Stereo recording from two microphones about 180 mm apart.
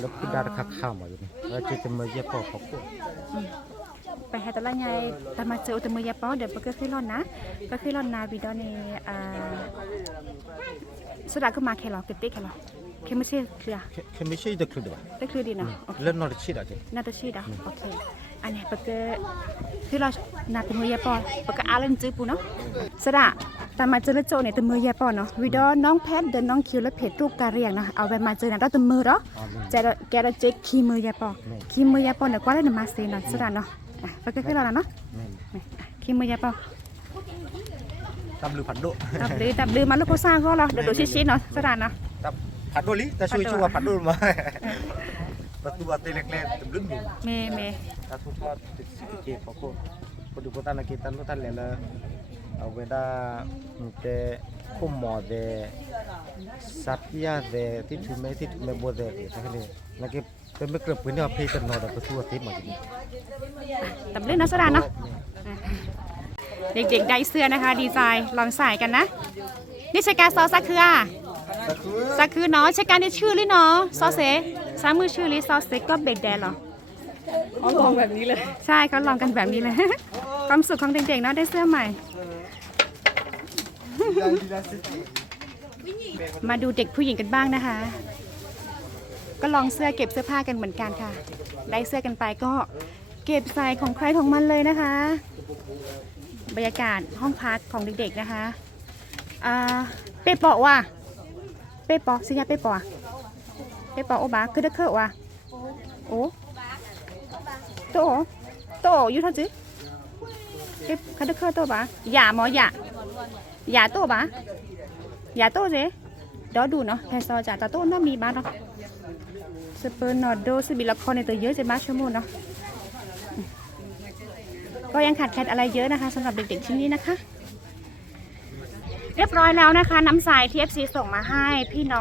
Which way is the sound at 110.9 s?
10° left (ahead or behind).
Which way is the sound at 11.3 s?
10° left (ahead or behind).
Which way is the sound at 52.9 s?
5° left (ahead or behind).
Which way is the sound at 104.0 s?
5° left (ahead or behind).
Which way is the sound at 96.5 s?
Centre (ahead or behind).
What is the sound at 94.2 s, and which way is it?
Speech, 15° left (ahead or behind).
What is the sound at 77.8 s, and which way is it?
Speech, 45° left (ahead or behind).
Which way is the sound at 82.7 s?
45° left (ahead or behind).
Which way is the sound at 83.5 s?
5° left (ahead or behind).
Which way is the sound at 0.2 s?
Centre (ahead or behind).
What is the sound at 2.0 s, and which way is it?
Speech, centre (ahead or behind).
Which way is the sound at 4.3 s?
15° left (ahead or behind).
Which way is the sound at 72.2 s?
Centre (ahead or behind).